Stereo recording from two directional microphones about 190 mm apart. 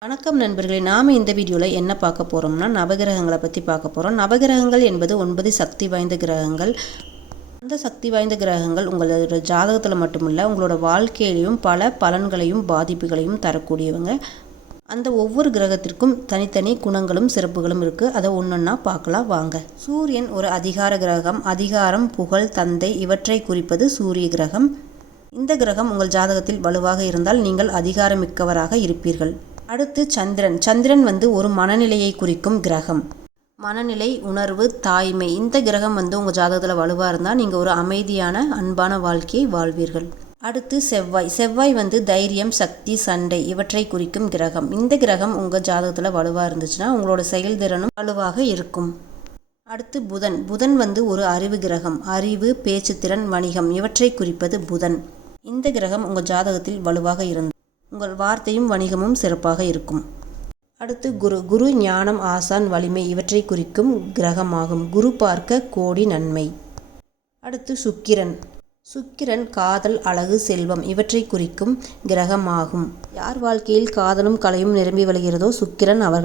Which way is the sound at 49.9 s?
20° right (ahead or behind).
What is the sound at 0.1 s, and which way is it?
A woman's voice, 25° right (ahead or behind).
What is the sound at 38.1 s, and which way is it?
A woman's voice, 20° right (ahead or behind).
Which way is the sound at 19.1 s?
25° right (ahead or behind).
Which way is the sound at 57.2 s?
25° right (ahead or behind).